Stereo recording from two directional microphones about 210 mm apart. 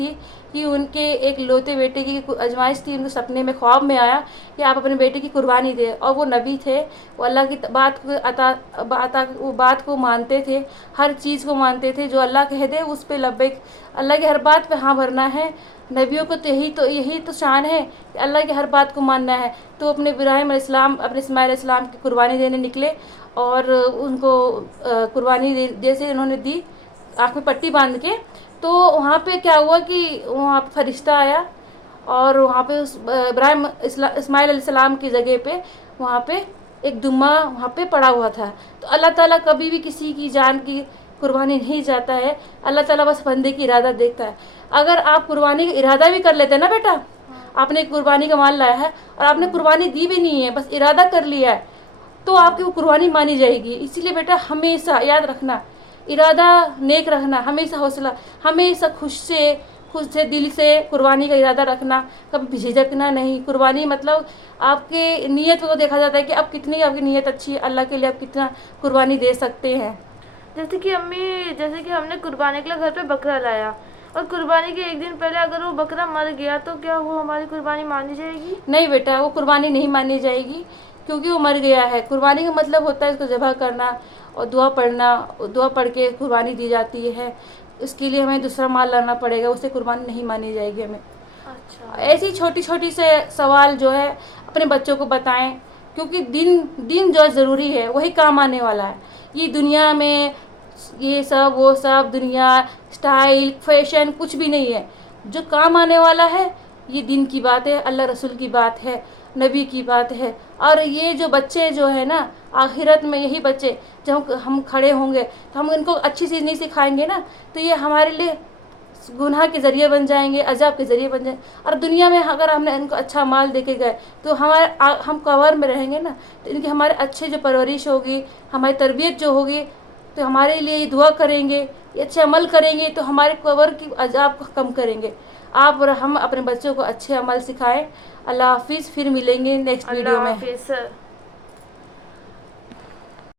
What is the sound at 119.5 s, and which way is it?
A woman's voice, 20° left (ahead or behind).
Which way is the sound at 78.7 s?
20° left (ahead or behind).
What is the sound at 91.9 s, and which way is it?
A woman's voice, 15° left (ahead or behind).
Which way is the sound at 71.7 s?
5° right (ahead or behind).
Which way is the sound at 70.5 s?
10° right (ahead or behind).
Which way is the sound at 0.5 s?
20° left (ahead or behind).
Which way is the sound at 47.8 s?
20° left (ahead or behind).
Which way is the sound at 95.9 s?
15° left (ahead or behind).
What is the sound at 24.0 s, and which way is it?
A woman's voice, 20° left (ahead or behind).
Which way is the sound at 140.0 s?
5° right (ahead or behind).